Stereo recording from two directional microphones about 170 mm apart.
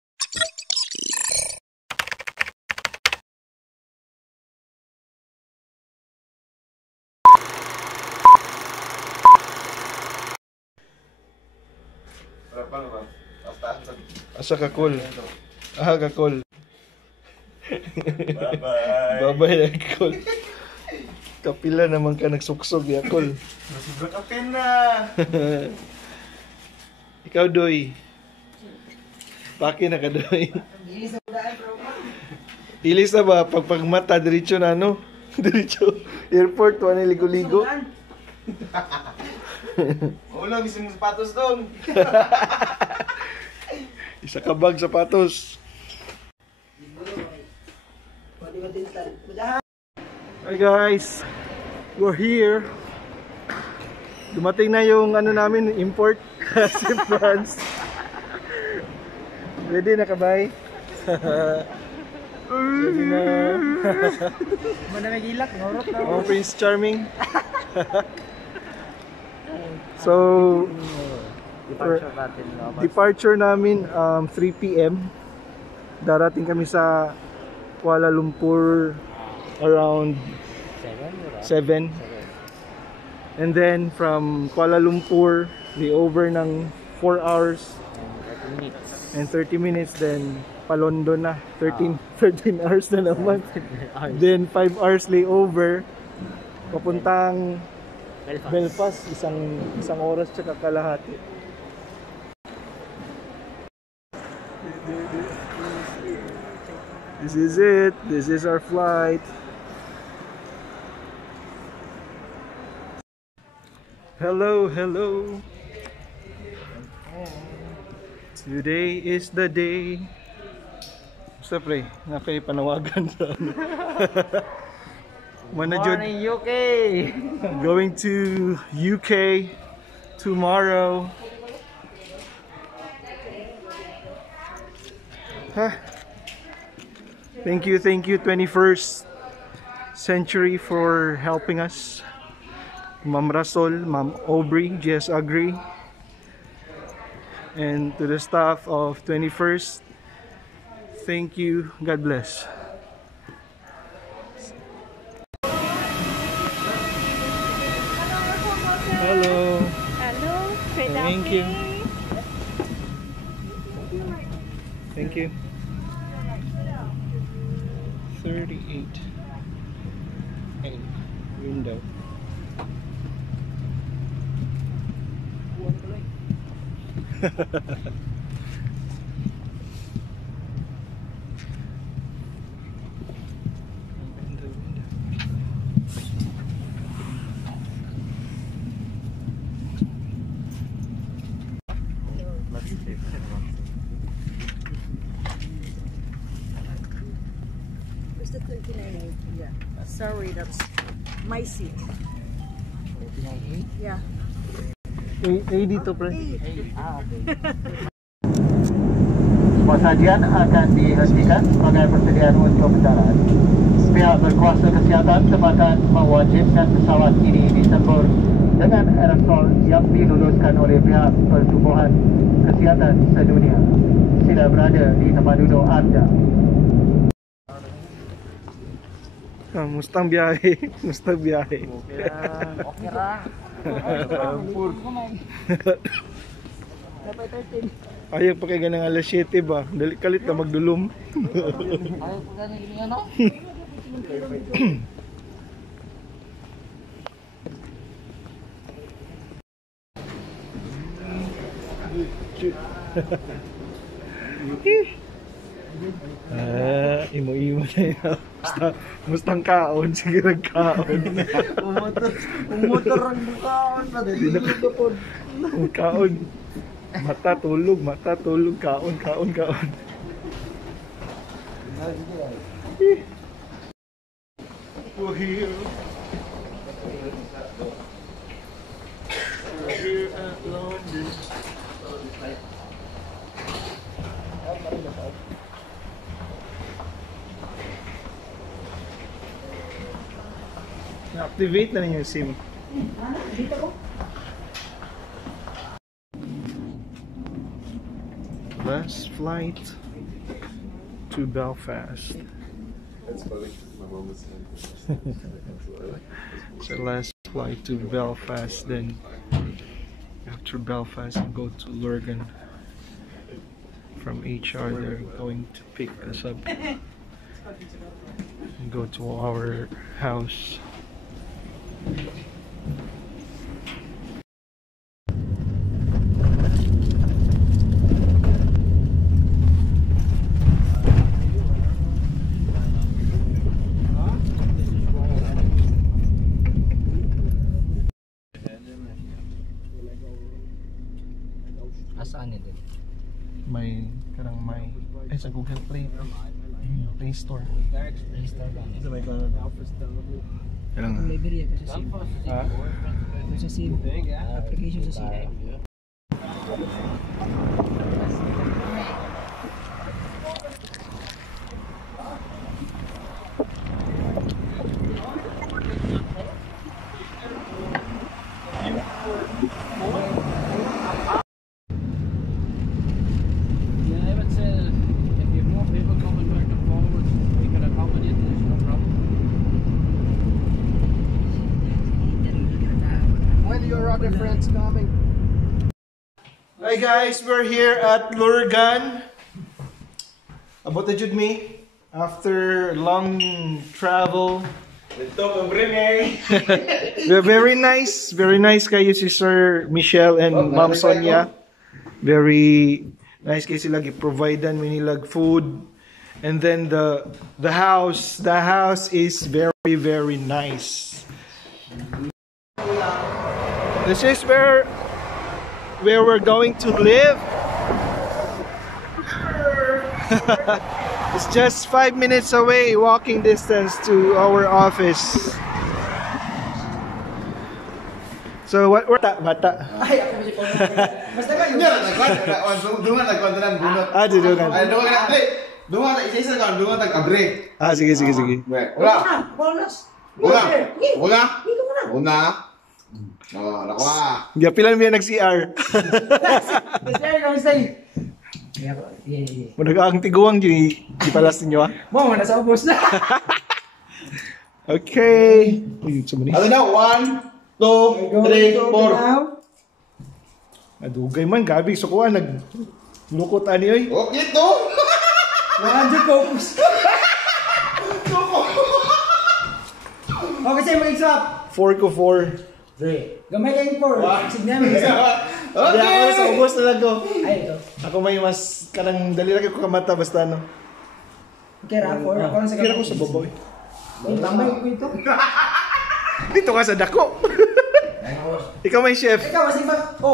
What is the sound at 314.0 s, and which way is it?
Speech, 10° right (ahead or behind).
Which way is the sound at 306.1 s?
15° right (ahead or behind).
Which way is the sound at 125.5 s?
20° right (ahead or behind).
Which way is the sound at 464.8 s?
15° right (ahead or behind).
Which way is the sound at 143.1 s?
15° right (ahead or behind).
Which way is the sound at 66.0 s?
Centre (ahead or behind).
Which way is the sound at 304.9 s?
30° right (ahead or behind).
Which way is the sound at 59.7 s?
15° right (ahead or behind).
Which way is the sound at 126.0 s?
Centre (ahead or behind).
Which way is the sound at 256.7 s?
35° right (ahead or behind).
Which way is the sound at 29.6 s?
10° left (ahead or behind).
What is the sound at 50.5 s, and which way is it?
A man's voice, 5° right (ahead or behind).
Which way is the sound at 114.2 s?
15° right (ahead or behind).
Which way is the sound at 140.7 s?
5° right (ahead or behind).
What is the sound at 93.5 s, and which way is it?
Speech, 5° left (ahead or behind).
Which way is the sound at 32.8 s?
Centre (ahead or behind).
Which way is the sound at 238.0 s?
20° right (ahead or behind).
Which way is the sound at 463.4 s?
10° right (ahead or behind).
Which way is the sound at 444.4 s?
10° left (ahead or behind).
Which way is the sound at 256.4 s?
30° right (ahead or behind).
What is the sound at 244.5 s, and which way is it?
Speech, 30° right (ahead or behind).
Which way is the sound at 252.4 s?
25° right (ahead or behind).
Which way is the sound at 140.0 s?
20° right (ahead or behind).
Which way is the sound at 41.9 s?
5° right (ahead or behind).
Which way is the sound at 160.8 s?
30° right (ahead or behind).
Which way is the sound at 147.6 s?
15° right (ahead or behind).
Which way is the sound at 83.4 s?
5° right (ahead or behind).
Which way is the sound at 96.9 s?
15° right (ahead or behind).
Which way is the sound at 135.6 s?
25° right (ahead or behind).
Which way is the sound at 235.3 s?
20° right (ahead or behind).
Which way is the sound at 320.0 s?
15° right (ahead or behind).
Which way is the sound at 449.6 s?
15° left (ahead or behind).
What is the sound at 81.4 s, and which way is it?
Speech, 25° right (ahead or behind).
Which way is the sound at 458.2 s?
25° right (ahead or behind).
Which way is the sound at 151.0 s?
10° right (ahead or behind).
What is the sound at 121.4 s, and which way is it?
Speech, 15° right (ahead or behind).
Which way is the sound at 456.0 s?
20° right (ahead or behind).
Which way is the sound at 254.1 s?
25° right (ahead or behind).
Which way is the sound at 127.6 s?
10° right (ahead or behind).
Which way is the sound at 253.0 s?
35° right (ahead or behind).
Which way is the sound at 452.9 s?
10° left (ahead or behind).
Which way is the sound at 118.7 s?
20° right (ahead or behind).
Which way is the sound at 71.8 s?
5° left (ahead or behind).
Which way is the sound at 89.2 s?
10° right (ahead or behind).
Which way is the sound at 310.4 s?
5° right (ahead or behind).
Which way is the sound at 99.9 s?
15° right (ahead or behind).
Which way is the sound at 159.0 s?
45° right (ahead or behind).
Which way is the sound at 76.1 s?
15° right (ahead or behind).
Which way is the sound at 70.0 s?
10° right (ahead or behind).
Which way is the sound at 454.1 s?
5° left (ahead or behind).